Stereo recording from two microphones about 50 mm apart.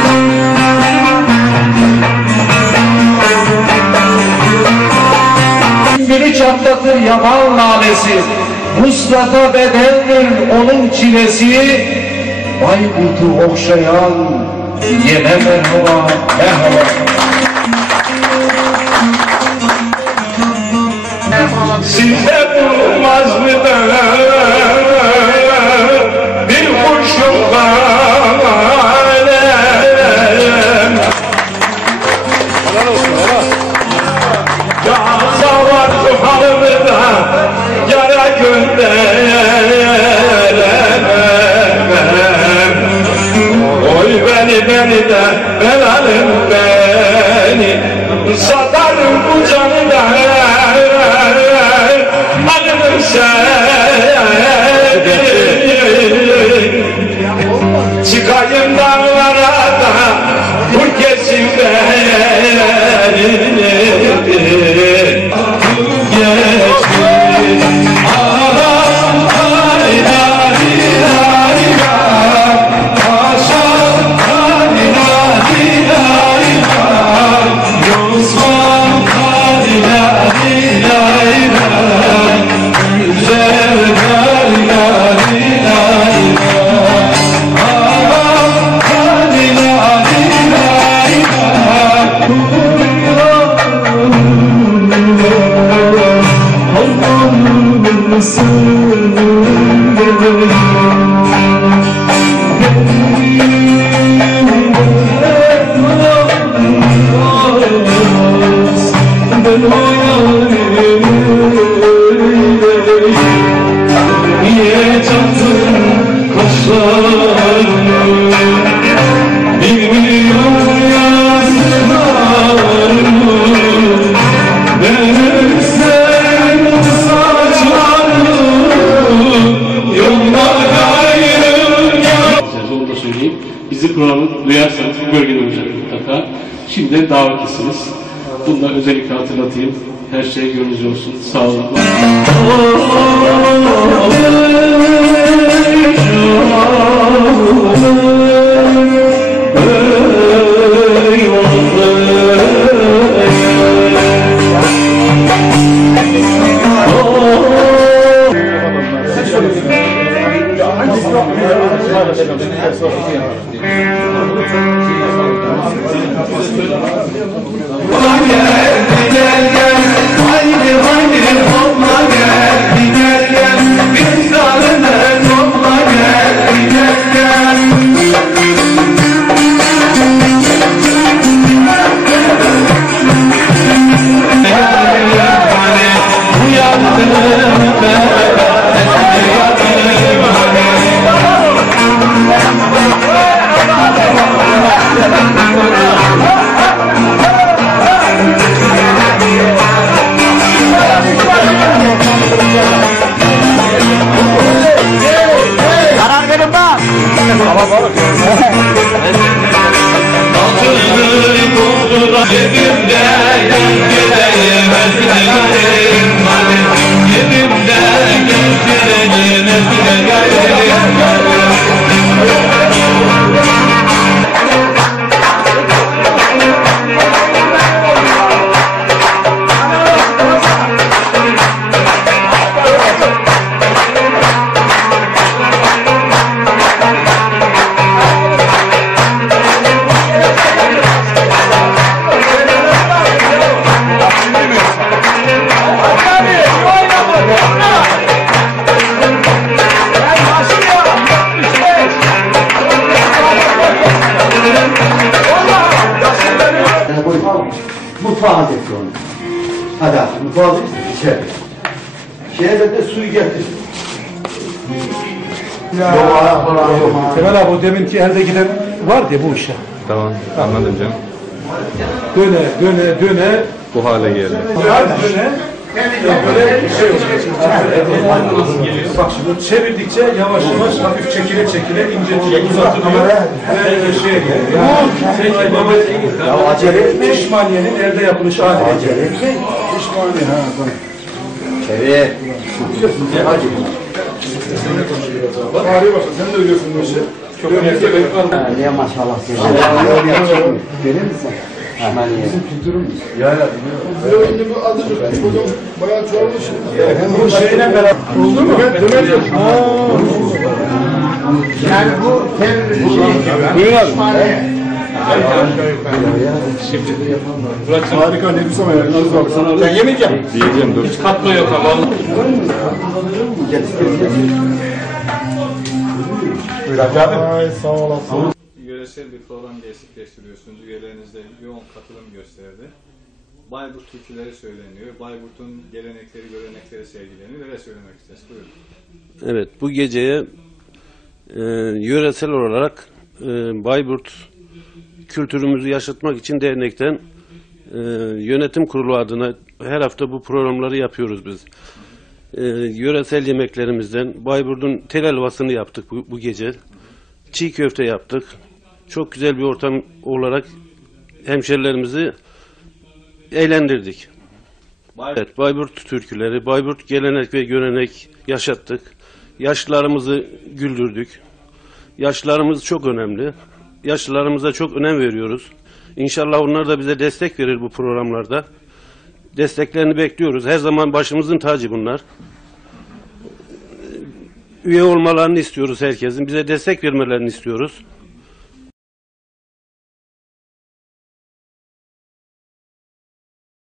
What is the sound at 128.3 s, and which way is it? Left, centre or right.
Music, centre.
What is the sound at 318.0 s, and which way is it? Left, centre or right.
A man's voice, right.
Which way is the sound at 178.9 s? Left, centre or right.
Centre.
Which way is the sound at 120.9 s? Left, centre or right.
Right.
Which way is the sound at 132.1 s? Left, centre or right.
Centre.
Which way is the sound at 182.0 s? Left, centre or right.
Left.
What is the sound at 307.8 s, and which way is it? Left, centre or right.
A man's voice, centre.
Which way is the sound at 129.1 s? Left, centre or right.
Centre.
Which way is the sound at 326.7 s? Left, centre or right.
Centre.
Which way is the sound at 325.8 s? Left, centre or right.
Centre.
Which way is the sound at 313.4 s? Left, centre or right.
Right.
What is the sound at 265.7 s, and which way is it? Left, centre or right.
Speech, centre.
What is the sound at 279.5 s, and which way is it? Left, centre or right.
A man's voice, centre.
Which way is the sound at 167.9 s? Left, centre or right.
Centre.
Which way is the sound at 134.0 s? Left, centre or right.
Left.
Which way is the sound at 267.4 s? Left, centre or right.
Right.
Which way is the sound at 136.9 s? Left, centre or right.
Left.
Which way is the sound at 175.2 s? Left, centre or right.
Left.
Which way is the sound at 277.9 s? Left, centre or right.
Centre.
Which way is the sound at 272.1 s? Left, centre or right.
Right.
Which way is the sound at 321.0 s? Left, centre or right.
Centre.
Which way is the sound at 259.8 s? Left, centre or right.
Centre.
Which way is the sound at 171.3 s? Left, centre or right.
Left.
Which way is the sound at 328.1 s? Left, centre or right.
Centre.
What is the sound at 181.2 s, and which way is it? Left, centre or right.
Music, centre.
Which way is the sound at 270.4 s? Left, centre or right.
Centre.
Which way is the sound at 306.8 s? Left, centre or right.
Centre.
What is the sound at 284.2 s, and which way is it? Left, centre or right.
A man's voice, centre.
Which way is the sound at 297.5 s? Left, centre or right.
Centre.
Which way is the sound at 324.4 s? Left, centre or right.
Centre.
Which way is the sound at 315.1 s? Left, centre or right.
Centre.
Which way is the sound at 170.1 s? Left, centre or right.
Left.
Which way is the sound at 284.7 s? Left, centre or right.
Centre.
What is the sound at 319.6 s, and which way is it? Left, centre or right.
A man's voice, centre.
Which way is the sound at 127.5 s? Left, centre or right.
Centre.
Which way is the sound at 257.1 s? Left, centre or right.
Right.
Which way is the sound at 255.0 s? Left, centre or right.
Centre.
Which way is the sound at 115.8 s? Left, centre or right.
Centre.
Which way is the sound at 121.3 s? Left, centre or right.
Centre.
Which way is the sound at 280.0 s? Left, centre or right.
Right.